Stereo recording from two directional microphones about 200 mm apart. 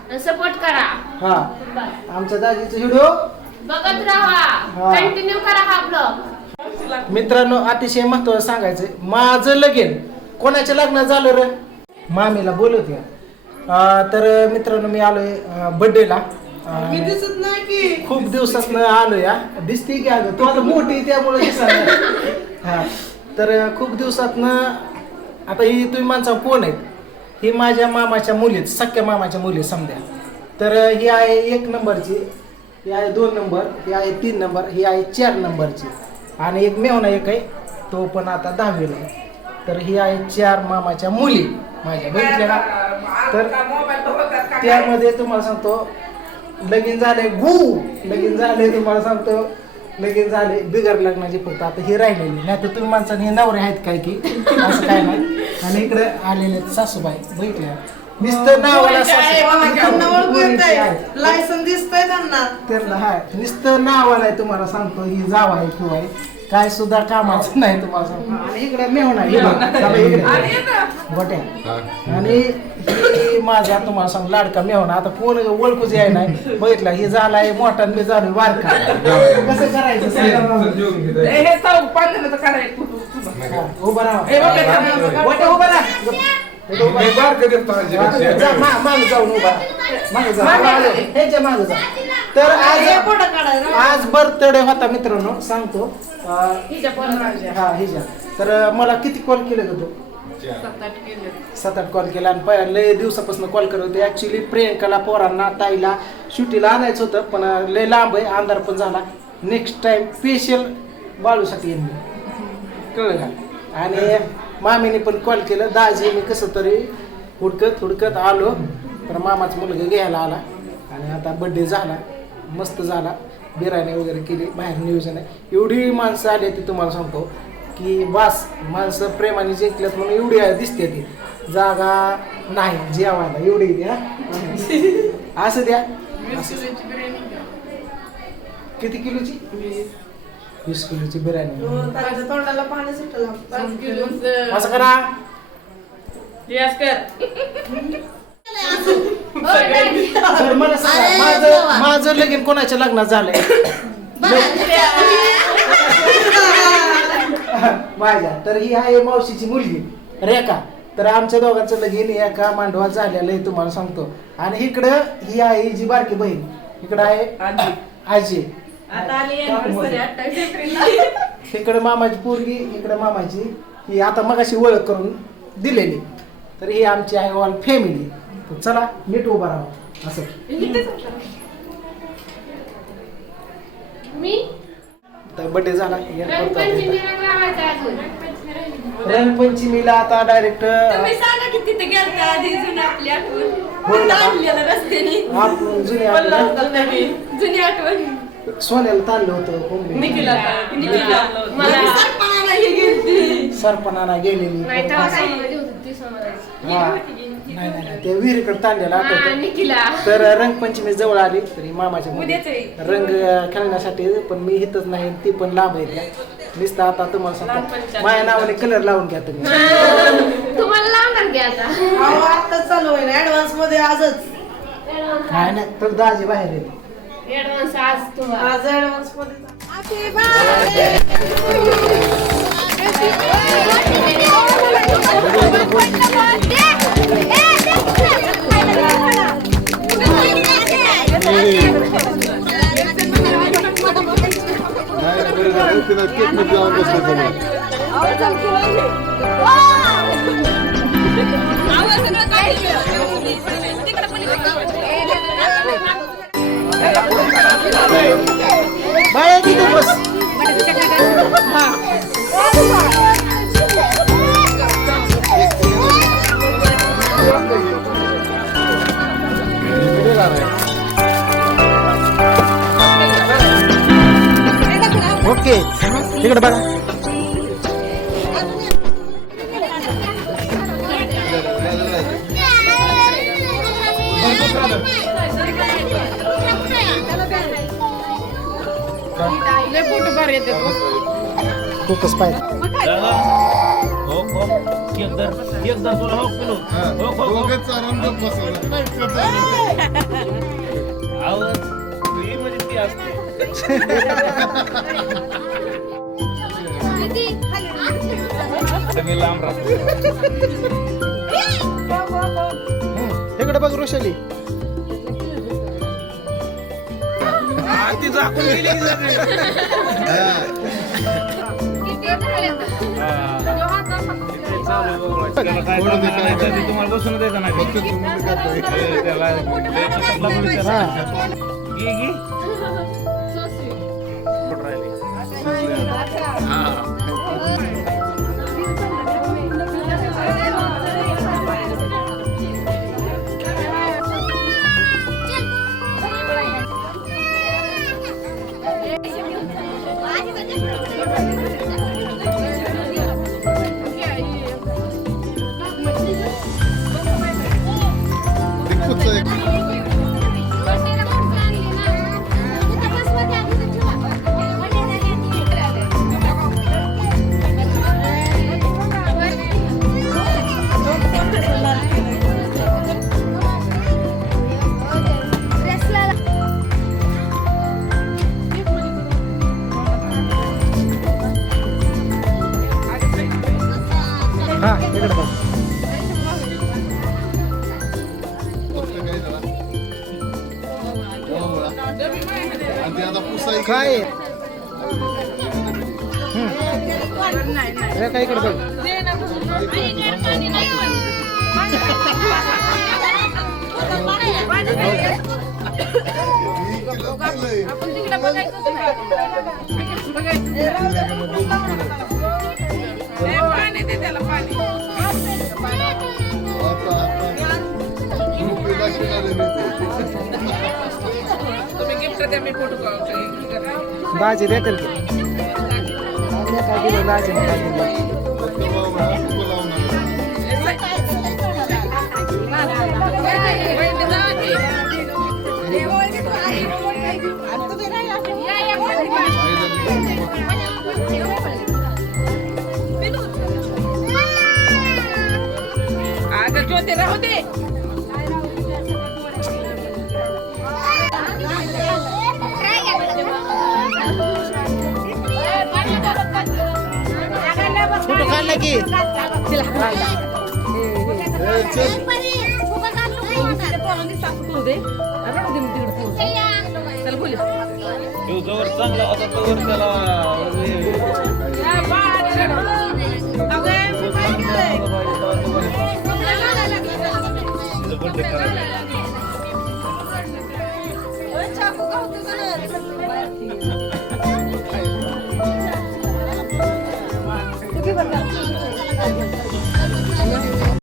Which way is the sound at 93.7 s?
5° left (ahead or behind).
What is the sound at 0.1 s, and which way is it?
Mantra, 5° right (ahead or behind).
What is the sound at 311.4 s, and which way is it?
Meow, centre (ahead or behind).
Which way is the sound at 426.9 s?
10° right (ahead or behind).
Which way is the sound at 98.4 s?
20° left (ahead or behind).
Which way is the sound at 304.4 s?
50° right (ahead or behind).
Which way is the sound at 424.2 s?
5° right (ahead or behind).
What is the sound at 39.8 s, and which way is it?
Speech, 10° left (ahead or behind).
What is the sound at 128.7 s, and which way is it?
A man's voice, 10° left (ahead or behind).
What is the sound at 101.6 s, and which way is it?
A man's voice, 10° left (ahead or behind).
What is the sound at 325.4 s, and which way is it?
Speech, 45° right (ahead or behind).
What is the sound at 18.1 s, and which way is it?
A woman's voice, 5° left (ahead or behind).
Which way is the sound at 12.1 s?
5° left (ahead or behind).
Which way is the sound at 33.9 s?
20° left (ahead or behind).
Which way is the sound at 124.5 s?
10° left (ahead or behind).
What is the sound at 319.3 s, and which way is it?
Speech, 60° right (ahead or behind).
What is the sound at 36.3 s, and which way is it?
Speech, 10° left (ahead or behind).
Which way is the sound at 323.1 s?
35° right (ahead or behind).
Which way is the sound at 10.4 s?
15° left (ahead or behind).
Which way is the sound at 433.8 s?
60° right (ahead or behind).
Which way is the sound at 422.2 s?
45° right (ahead or behind).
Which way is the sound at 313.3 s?
Centre (ahead or behind).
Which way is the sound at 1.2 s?
25° left (ahead or behind).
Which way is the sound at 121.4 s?
10° left (ahead or behind).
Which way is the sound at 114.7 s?
15° left (ahead or behind).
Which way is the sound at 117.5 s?
10° left (ahead or behind).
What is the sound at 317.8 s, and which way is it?
Music, 15° right (ahead or behind).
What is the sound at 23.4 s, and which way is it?
Speech, 15° left (ahead or behind).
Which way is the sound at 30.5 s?
10° left (ahead or behind).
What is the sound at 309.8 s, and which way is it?
Music, 45° right (ahead or behind).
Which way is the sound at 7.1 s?
5° left (ahead or behind).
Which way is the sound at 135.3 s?
5° left (ahead or behind).